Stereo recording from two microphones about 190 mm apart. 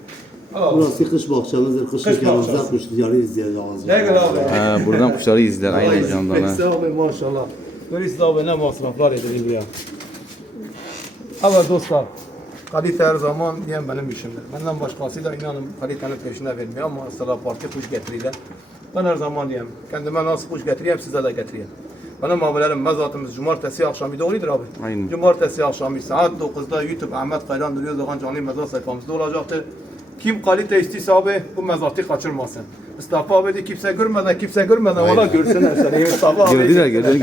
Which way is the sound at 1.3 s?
30° left (ahead or behind).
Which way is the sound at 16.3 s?
10° left (ahead or behind).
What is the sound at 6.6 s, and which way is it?
Speech, 45° right (ahead or behind).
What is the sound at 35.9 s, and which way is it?
Speech, 20° left (ahead or behind).